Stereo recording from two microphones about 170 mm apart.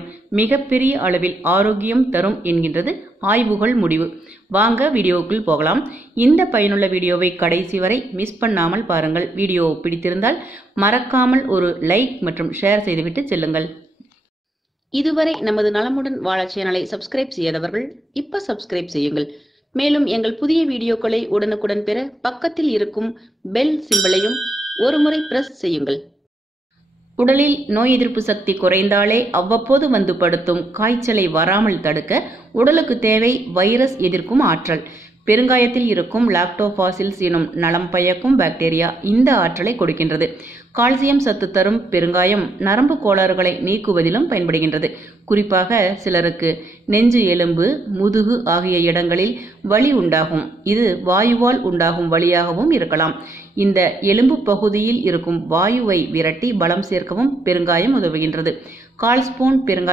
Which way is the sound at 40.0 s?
15° right (ahead or behind).